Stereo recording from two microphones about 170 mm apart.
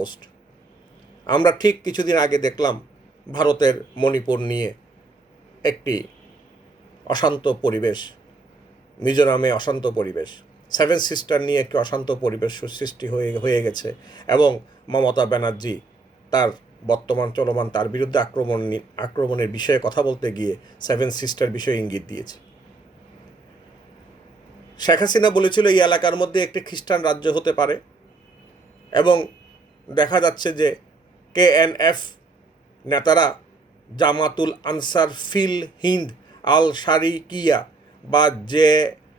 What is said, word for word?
Post. আমরা ঠিক কিছুদিন আগে দেখলাম ভারতের মণিপুর নিয়ে একটি অশান্ত পরিবেশ, মিজোরামে অশান্ত পরিবেশ, সেভেন সিস্টার নিয়ে একটি অশান্ত পরিবেশ সৃষ্টি হয়ে হয়ে গেছে এবং মমতা ব্যানার্জি তার বর্তমান চলমান তার বিরুদ্ধে আক্রমণ আক্রমণের বিষয়ে কথা বলতে গিয়ে সেভেন সিস্টার বিষয়ে ইঙ্গিত দিয়েছে। শেখ হাসিনা বলেছিল এই এলাকার মধ্যে একটি খ্রিস্টান রাজ্য হতে পারে এবং দেখা যাচ্ছে যে কে এন এফ নেতারা জামাতুল আনসার ফিল হিন্দ আল শারিকিয়া বা জে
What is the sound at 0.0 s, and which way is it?
Speech, 25° left (ahead or behind).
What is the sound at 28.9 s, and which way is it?
Speech, 25° left (ahead or behind).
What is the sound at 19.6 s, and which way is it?
Speech, 25° left (ahead or behind).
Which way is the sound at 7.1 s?
25° left (ahead or behind).